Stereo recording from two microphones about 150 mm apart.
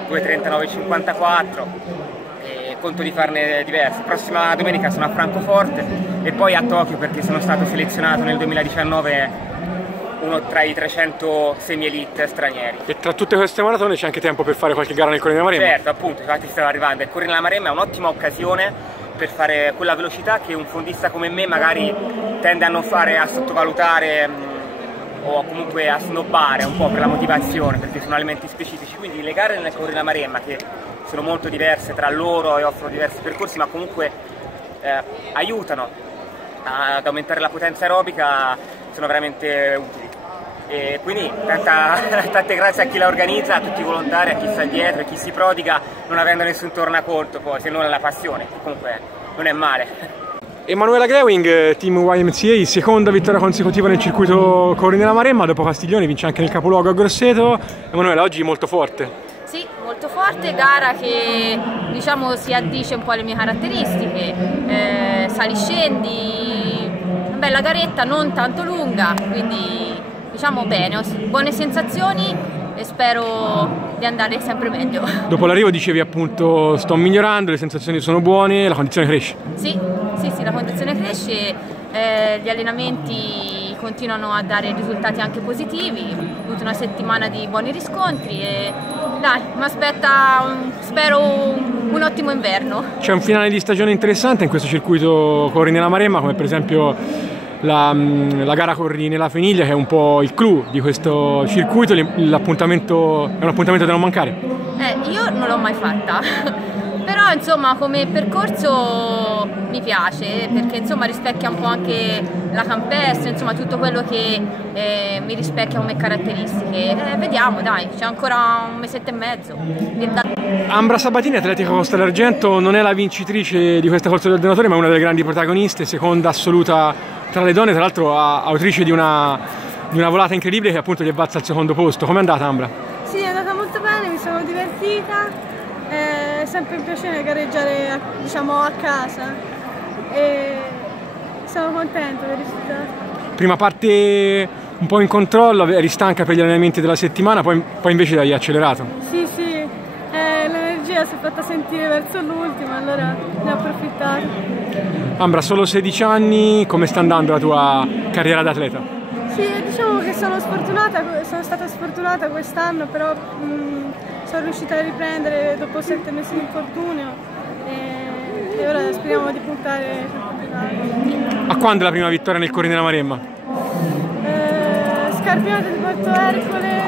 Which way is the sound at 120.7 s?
Centre (ahead or behind).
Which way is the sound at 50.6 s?
Centre (ahead or behind).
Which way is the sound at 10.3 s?
10° left (ahead or behind).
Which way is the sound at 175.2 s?
5° left (ahead or behind).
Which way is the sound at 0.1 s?
10° left (ahead or behind).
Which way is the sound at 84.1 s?
Centre (ahead or behind).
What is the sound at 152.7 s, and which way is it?
Speech, 10° left (ahead or behind).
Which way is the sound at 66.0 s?
35° left (ahead or behind).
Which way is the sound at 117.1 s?
Centre (ahead or behind).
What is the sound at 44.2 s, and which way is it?
A man's voice, 10° left (ahead or behind).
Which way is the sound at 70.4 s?
Centre (ahead or behind).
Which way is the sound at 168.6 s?
5° left (ahead or behind).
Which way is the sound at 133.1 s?
Centre (ahead or behind).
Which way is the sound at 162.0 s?
5° left (ahead or behind).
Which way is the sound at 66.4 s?
35° left (ahead or behind).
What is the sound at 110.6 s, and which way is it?
Speech, centre (ahead or behind).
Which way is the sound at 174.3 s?
10° left (ahead or behind).